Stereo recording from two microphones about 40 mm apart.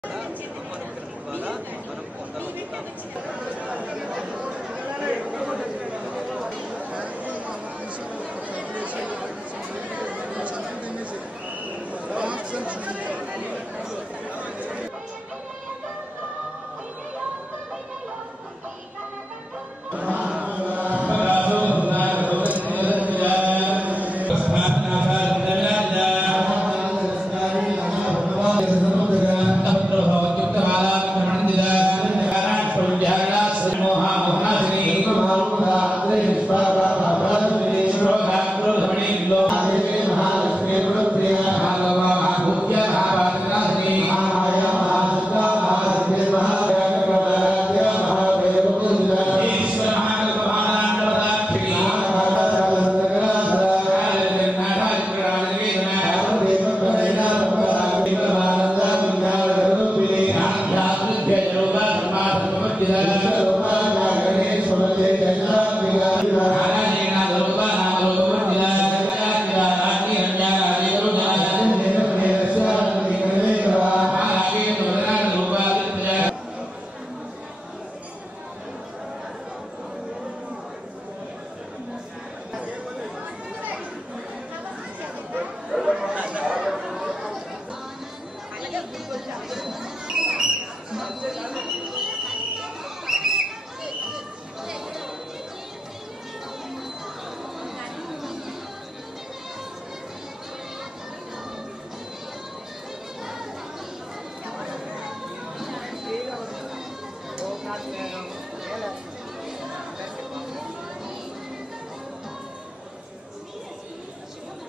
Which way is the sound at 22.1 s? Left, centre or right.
Right.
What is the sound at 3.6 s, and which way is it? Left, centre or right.
Chatter, right.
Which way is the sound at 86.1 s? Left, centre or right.
Right.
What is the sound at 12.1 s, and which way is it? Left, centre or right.
Chatter, right.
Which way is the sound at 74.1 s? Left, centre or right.
Right.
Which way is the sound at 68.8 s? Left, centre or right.
Right.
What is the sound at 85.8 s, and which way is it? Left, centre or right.
Chatter, right.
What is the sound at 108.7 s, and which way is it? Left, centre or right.
Chatter, centre.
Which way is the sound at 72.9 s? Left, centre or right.
Right.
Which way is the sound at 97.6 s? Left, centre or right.
Centre.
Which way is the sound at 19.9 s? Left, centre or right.
Right.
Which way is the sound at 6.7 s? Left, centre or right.
Right.